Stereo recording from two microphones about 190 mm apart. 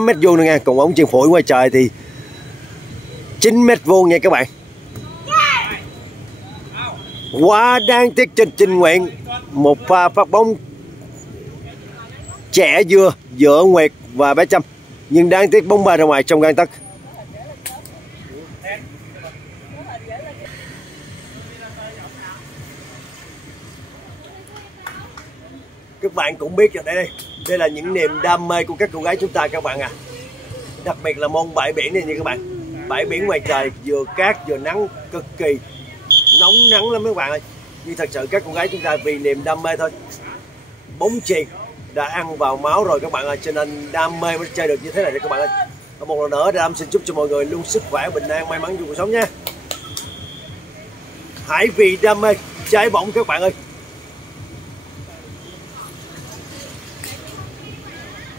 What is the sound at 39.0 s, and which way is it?
A man's voice, 5° left (ahead or behind).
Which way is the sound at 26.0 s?
5° left (ahead or behind).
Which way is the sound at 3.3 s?
Centre (ahead or behind).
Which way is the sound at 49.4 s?
30° left (ahead or behind).